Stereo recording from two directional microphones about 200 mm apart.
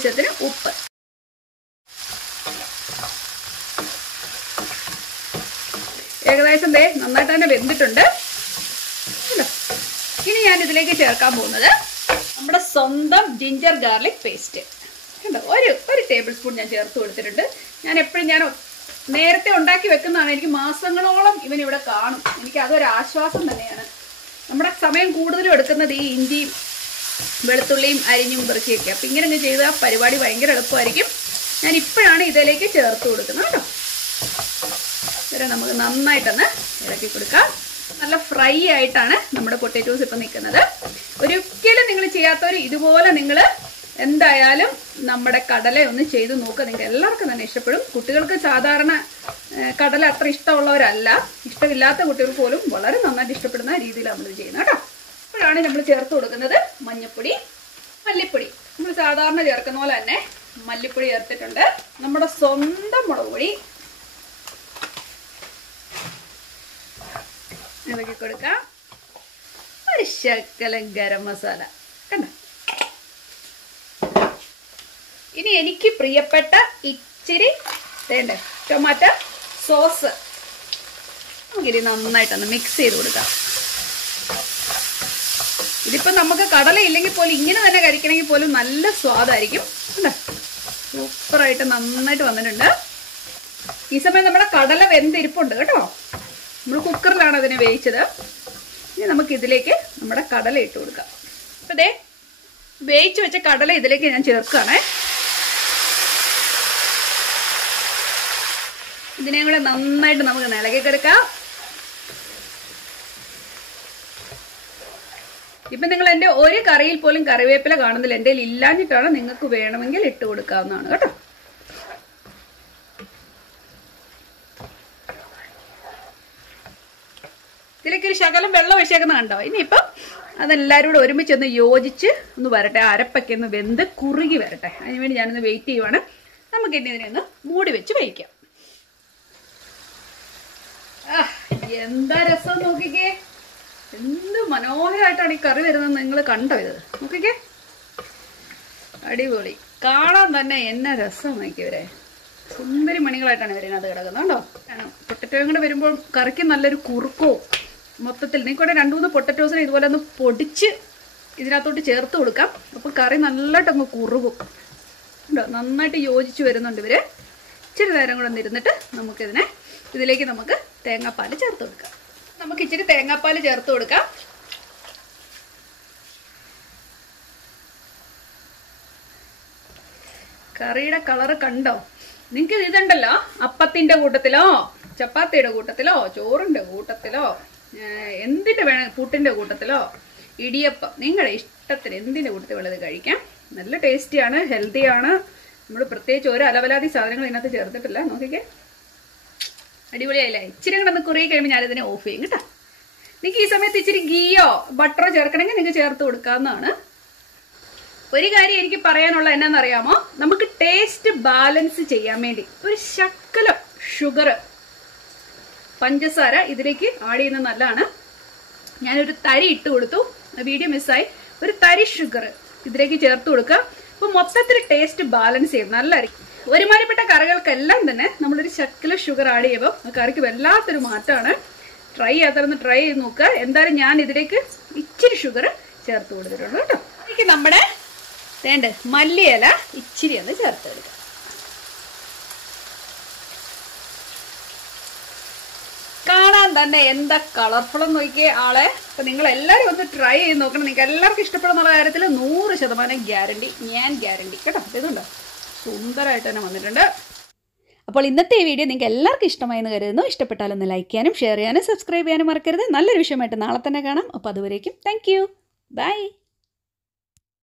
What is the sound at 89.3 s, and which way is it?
Speech, 50° left (ahead or behind).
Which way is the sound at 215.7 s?
55° left (ahead or behind).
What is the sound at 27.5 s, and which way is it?
Speech, 50° left (ahead or behind).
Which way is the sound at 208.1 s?
45° left (ahead or behind).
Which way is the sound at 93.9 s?
55° left (ahead or behind).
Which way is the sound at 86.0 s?
50° left (ahead or behind).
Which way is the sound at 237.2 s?
30° left (ahead or behind).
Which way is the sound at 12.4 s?
30° left (ahead or behind).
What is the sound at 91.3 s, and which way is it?
Speech, 50° left (ahead or behind).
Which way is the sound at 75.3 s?
40° left (ahead or behind).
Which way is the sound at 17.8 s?
50° left (ahead or behind).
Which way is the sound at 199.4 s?
50° left (ahead or behind).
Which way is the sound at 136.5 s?
45° left (ahead or behind).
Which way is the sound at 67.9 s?
50° left (ahead or behind).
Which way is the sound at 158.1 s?
50° left (ahead or behind).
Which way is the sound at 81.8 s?
35° left (ahead or behind).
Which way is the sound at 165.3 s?
55° left (ahead or behind).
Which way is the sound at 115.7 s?
55° left (ahead or behind).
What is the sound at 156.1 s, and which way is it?
Speech, 50° left (ahead or behind).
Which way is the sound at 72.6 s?
50° left (ahead or behind).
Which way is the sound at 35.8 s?
50° left (ahead or behind).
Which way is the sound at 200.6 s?
50° left (ahead or behind).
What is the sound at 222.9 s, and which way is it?
A woman's voice, 55° left (ahead or behind).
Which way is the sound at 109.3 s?
45° left (ahead or behind).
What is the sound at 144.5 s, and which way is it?
Speech, 50° left (ahead or behind).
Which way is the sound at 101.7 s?
40° left (ahead or behind).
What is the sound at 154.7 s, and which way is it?
Speech, 50° left (ahead or behind).